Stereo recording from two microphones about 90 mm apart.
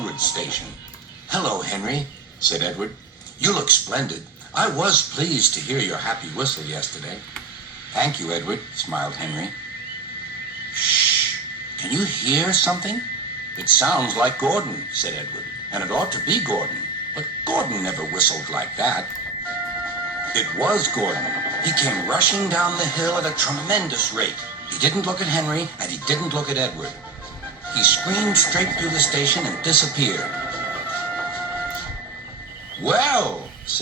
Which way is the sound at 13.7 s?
20° right (ahead or behind).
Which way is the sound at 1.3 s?
20° right (ahead or behind).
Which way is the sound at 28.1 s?
15° right (ahead or behind).